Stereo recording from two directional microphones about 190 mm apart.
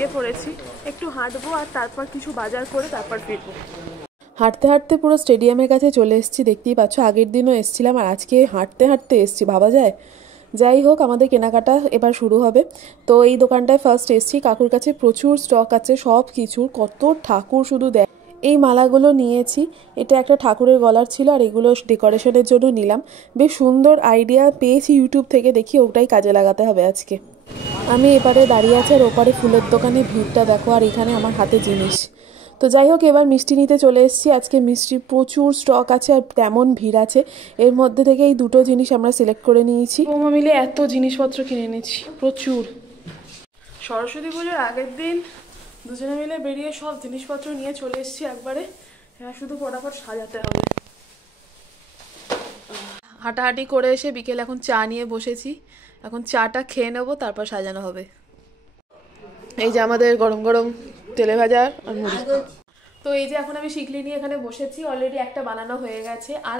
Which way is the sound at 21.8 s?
40° right (ahead or behind).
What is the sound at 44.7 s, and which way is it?
A woman's voice, 10° left (ahead or behind).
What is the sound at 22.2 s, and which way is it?
Speech, 35° right (ahead or behind).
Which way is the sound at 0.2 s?
Centre (ahead or behind).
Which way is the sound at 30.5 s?
35° right (ahead or behind).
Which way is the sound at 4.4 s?
35° right (ahead or behind).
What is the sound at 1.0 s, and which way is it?
Speech, 15° left (ahead or behind).